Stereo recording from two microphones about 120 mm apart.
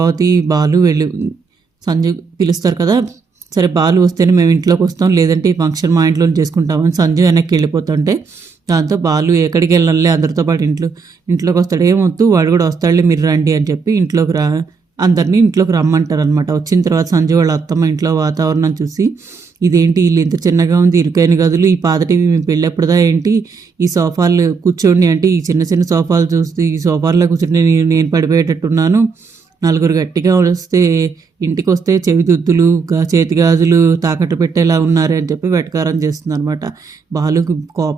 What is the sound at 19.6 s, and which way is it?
Speech, 30° right (ahead or behind).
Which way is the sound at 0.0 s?
30° right (ahead or behind).